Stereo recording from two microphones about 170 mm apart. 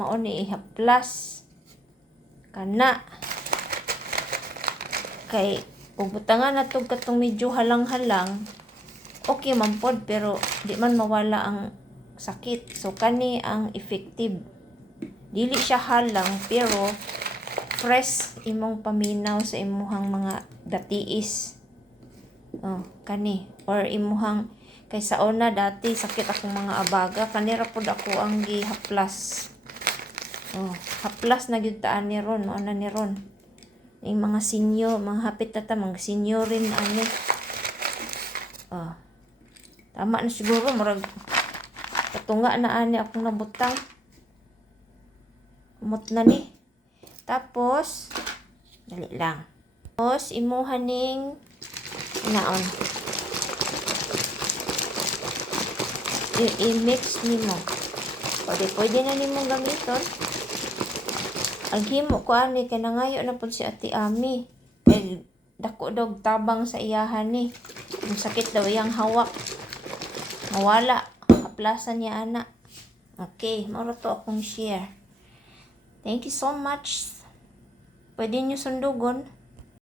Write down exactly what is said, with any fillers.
mao ni ihaplas kana kay pubutangan na to katong medyo halang-halang okay man pod pero di man mawala ang sakit. So kani ang effective, dili siya halang pero fresh imong paminaw sa imuhang mga datiis. Oh, kani or imuhang kay sa una dati sakit akong mga abaga, kanira pod ako ang gihaplas. Oh, haplas na gyud ta ani ron, no ana ni ron. Yung mga senior, mga hapit na ta, mga senior rin ani. Oh. Tama na siguro murag patunga na ani akong nabutang. Umot na ni. Tapos dali lang. Tapos imuha ning naon. I-mix nimo. Pwede pwede na nimo gamiton. Ang himo ko ani kay nangayo na pud si Ate Ami. Kay dako dog tabang sa iyahan ni. Ang sakit daw yang hawak. Mawala. Aplasan niya ana. Okay, maro to akong share. Thank you so much. Pwede niyo sundugon.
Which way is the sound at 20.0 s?
5° left (ahead or behind).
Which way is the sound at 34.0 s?
5° left (ahead or behind).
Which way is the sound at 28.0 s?
60° right (ahead or behind).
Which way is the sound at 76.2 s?
5° right (ahead or behind).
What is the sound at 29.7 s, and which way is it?
Crumpling, 60° right (ahead or behind).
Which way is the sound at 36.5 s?
55° right (ahead or behind).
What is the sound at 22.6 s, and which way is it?
A woman's voice, 5° left (ahead or behind).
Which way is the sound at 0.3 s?
5° left (ahead or behind).